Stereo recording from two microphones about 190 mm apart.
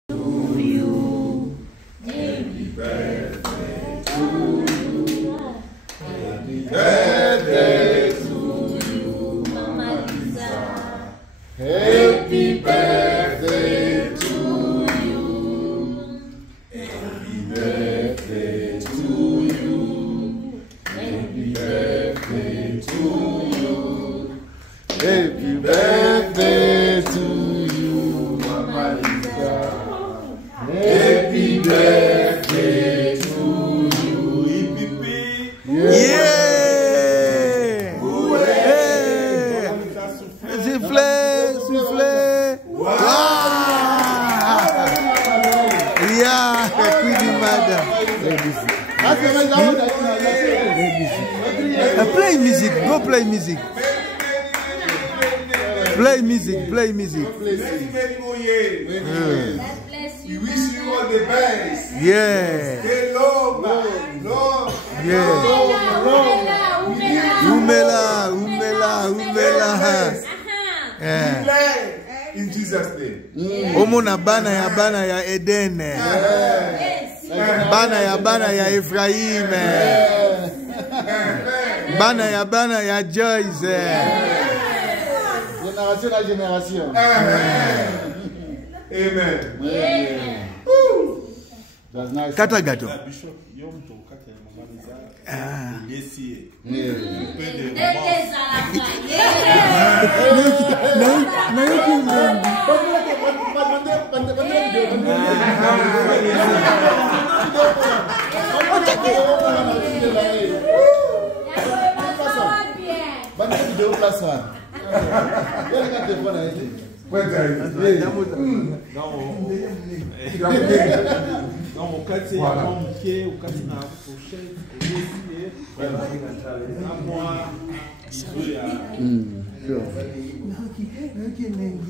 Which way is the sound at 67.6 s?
Centre (ahead or behind).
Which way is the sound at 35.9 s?
Centre (ahead or behind).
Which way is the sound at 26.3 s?
30° right (ahead or behind).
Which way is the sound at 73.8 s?
Centre (ahead or behind).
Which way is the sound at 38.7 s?
Centre (ahead or behind).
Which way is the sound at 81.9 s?
Centre (ahead or behind).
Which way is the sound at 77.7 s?
Centre (ahead or behind).